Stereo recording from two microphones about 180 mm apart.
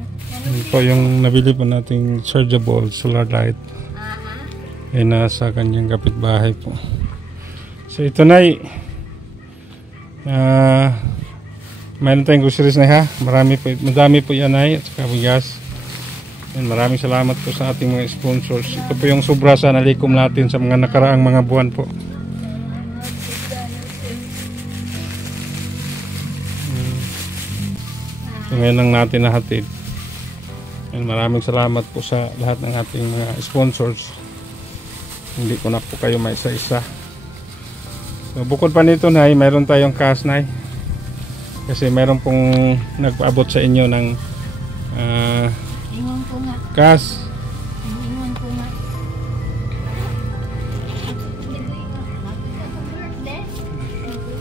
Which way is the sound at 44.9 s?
60° right (ahead or behind).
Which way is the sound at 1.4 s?
40° right (ahead or behind).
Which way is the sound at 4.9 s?
10° right (ahead or behind).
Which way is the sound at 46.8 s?
70° right (ahead or behind).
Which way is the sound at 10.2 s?
15° right (ahead or behind).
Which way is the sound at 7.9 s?
10° right (ahead or behind).